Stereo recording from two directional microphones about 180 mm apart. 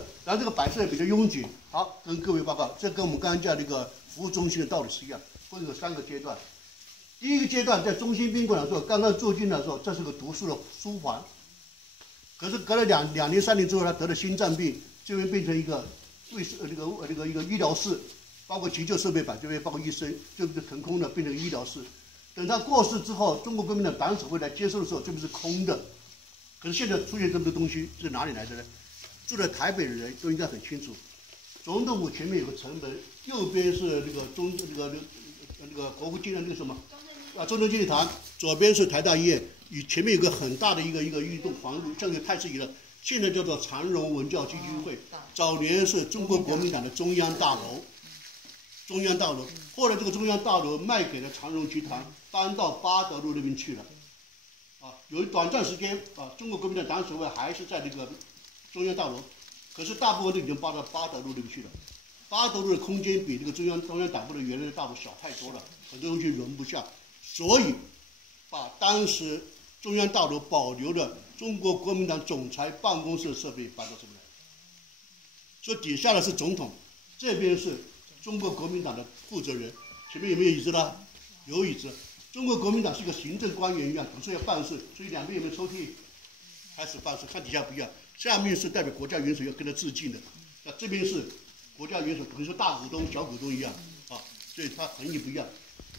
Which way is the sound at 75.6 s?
45° left (ahead or behind).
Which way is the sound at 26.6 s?
10° left (ahead or behind).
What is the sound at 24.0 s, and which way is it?
Speech, 20° left (ahead or behind).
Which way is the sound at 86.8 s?
45° left (ahead or behind).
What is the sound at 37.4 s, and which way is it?
Speech, 35° left (ahead or behind).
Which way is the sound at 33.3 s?
40° left (ahead or behind).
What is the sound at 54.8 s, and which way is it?
A man's voice, 35° left (ahead or behind).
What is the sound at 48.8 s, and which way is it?
A man's voice, 40° left (ahead or behind).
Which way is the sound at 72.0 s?
40° left (ahead or behind).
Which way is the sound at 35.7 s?
45° left (ahead or behind).